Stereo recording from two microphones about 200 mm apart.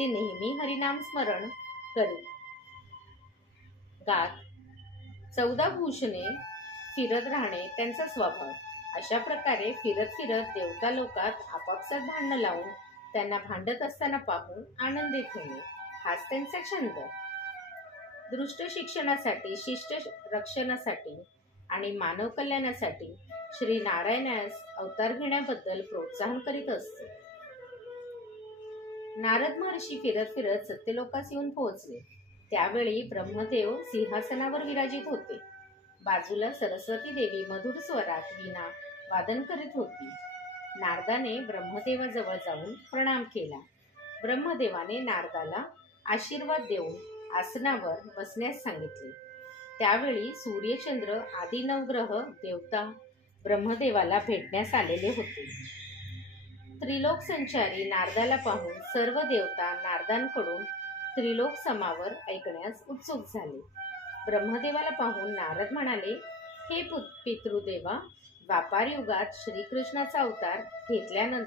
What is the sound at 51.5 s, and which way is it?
A woman's voice, 35° left (ahead or behind).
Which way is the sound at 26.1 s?
30° left (ahead or behind).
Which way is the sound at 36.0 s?
30° left (ahead or behind).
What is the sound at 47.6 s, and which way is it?
A woman's voice, 30° left (ahead or behind).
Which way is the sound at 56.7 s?
30° left (ahead or behind).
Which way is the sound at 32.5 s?
30° left (ahead or behind).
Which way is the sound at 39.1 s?
30° left (ahead or behind).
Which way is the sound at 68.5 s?
30° left (ahead or behind).